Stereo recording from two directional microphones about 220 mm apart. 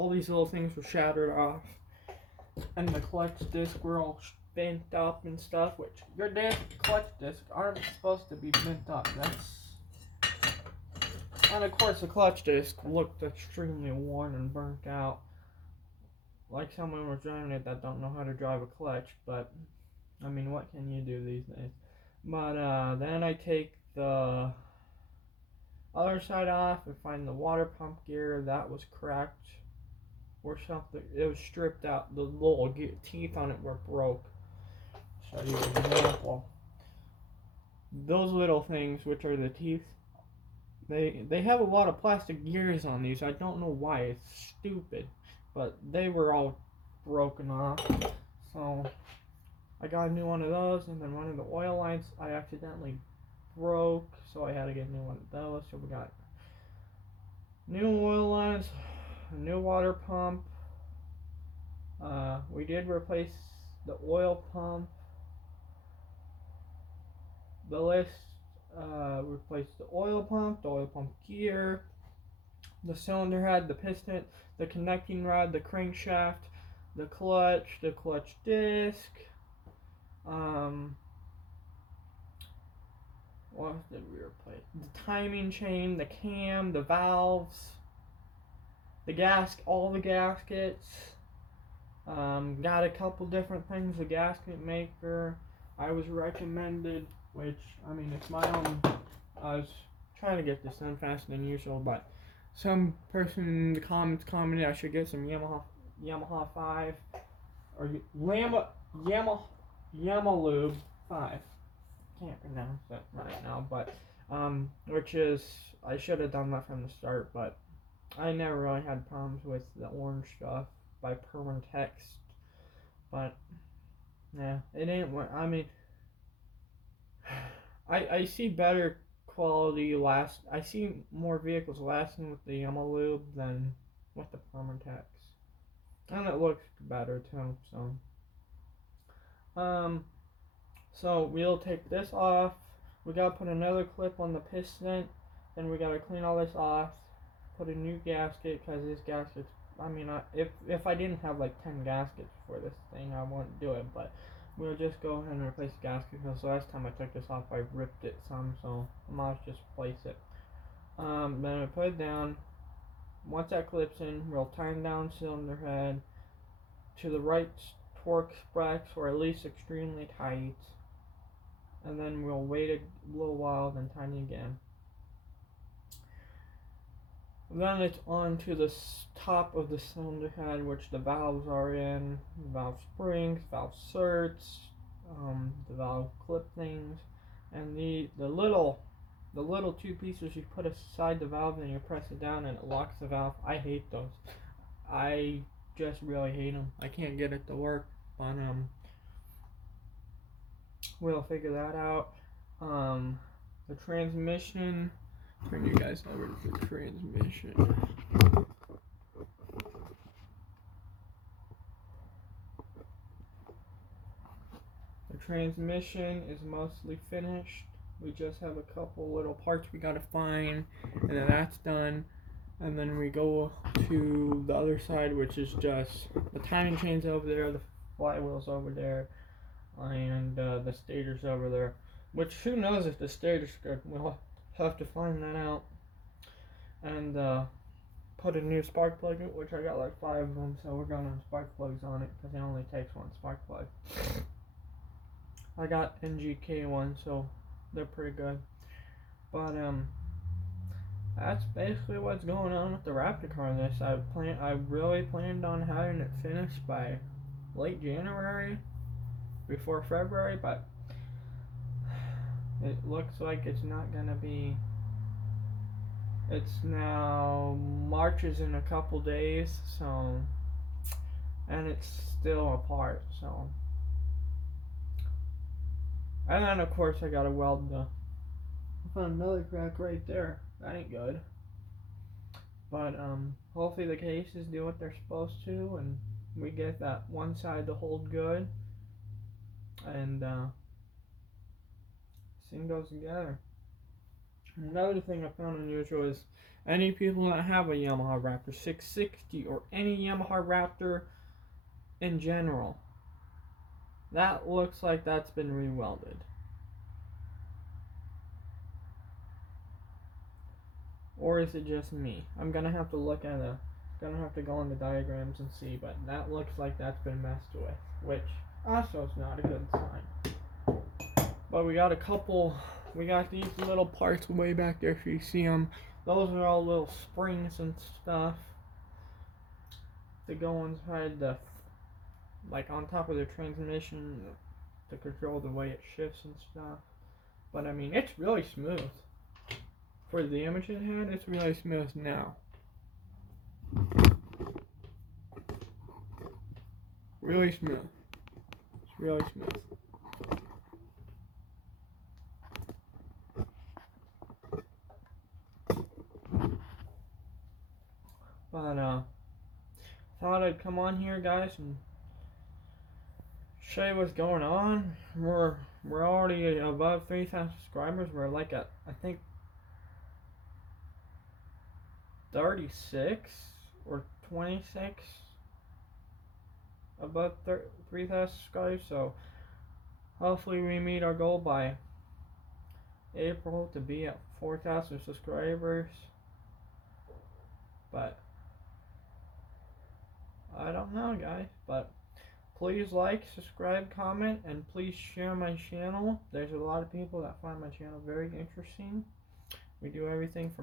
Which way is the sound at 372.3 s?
50° right (ahead or behind).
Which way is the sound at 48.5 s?
35° right (ahead or behind).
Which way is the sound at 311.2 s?
40° right (ahead or behind).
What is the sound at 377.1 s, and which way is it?
Speech, 50° right (ahead or behind).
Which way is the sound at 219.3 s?
45° right (ahead or behind).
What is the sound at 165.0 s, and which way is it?
Speech, 35° right (ahead or behind).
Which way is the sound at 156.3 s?
40° right (ahead or behind).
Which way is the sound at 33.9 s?
35° right (ahead or behind).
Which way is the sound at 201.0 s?
40° right (ahead or behind).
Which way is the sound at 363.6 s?
50° right (ahead or behind).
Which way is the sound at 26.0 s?
40° right (ahead or behind).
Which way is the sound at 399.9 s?
45° right (ahead or behind).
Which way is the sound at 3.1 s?
15° right (ahead or behind).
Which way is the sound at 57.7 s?
45° right (ahead or behind).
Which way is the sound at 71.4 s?
40° right (ahead or behind).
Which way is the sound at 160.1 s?
40° right (ahead or behind).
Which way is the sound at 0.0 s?
50° right (ahead or behind).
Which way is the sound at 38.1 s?
40° right (ahead or behind).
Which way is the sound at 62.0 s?
40° right (ahead or behind).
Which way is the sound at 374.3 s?
50° right (ahead or behind).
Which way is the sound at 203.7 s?
45° right (ahead or behind).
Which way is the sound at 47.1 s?
30° right (ahead or behind).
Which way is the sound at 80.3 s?
40° right (ahead or behind).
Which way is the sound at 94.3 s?
45° right (ahead or behind).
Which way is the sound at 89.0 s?
45° right (ahead or behind).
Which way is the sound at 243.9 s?
50° right (ahead or behind).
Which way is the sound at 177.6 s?
40° right (ahead or behind).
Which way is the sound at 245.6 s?
45° right (ahead or behind).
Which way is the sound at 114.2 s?
40° right (ahead or behind).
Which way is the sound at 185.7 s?
40° right (ahead or behind).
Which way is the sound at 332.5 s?
45° right (ahead or behind).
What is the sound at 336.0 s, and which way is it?
Speech, 45° right (ahead or behind).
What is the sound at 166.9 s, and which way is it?
Speech, 35° right (ahead or behind).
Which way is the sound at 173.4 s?
35° right (ahead or behind).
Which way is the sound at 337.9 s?
50° right (ahead or behind).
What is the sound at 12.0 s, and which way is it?
Speech, 35° right (ahead or behind).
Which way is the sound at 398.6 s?
45° right (ahead or behind).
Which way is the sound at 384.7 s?
45° right (ahead or behind).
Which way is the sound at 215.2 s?
45° right (ahead or behind).